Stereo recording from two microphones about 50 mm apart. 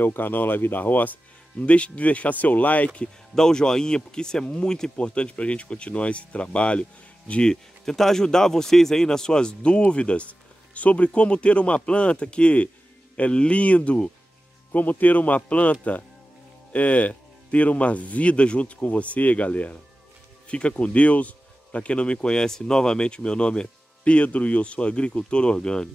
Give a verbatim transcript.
o canal La Vida Roça. Não deixe de deixar seu like, dar o joinha, porque isso é muito importante para a gente continuar esse trabalho de tentar ajudar vocês aí nas suas dúvidas sobre como ter uma planta que é lindo, como ter uma planta é ter uma vida junto com você, galera. Fica com Deus. Para quem não me conhece, novamente, meu nome é Pedro e eu sou agricultor orgânico.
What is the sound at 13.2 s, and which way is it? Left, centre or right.
Speech, left.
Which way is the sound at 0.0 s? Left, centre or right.
Left.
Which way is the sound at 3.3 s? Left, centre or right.
Centre.